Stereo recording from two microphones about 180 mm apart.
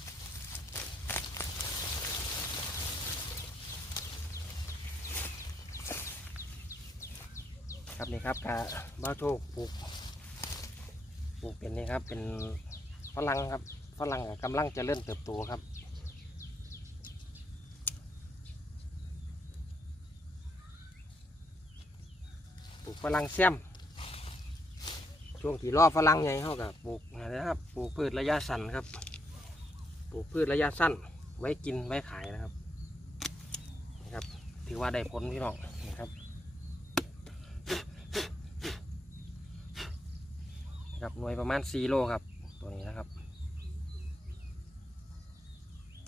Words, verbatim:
ครับนี่ครับกะบ้าโทกปลูกปลูกเป็นนี่ครับเป็นฝรั่งครับฝรั่งกำลังจะเริ่มเติบโตครับปลูกฝรั่งแซมช่วงที่รอฝรั่งใหญ่เขากับปลูกนะครับปลูกพืชระยะสั้นครับปลูกพืชระยะสั้นไว้กินไว้ขายนะครับนะครับถือว่าได้ผลพี่น้องนะครับครับหน่วยประมาณสี่โลครับตัวนี้นะครับ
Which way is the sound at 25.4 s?
10° left (ahead or behind).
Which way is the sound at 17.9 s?
10° left (ahead or behind).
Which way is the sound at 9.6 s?
25° left (ahead or behind).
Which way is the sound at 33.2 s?
Centre (ahead or behind).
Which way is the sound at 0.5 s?
10° left (ahead or behind).